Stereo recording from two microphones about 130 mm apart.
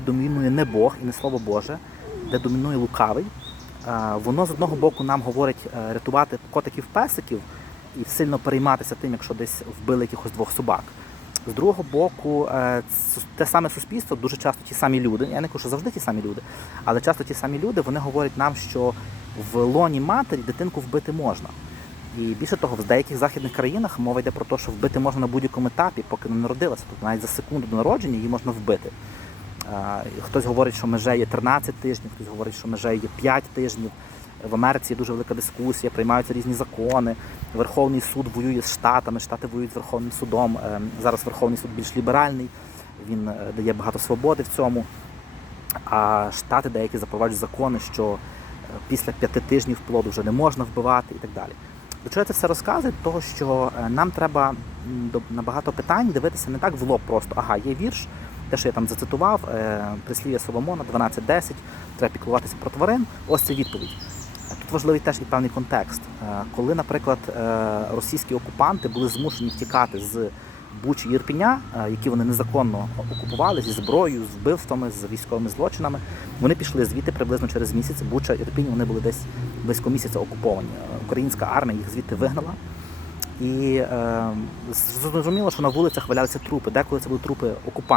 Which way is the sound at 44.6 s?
30° right (ahead or behind).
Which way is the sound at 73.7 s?
5° left (ahead or behind).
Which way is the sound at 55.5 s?
20° right (ahead or behind).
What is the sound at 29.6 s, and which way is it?
Speech, 15° right (ahead or behind).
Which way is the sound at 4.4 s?
20° right (ahead or behind).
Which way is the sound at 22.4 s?
20° right (ahead or behind).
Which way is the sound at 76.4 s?
20° right (ahead or behind).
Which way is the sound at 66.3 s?
20° right (ahead or behind).